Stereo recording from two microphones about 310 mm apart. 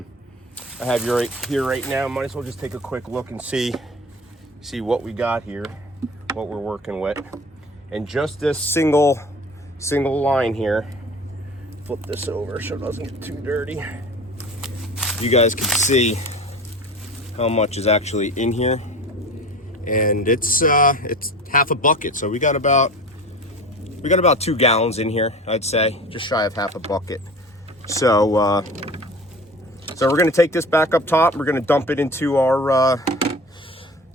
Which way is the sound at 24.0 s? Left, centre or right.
Left.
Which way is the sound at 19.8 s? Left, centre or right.
Left.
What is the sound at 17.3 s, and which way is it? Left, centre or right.
Speech, left.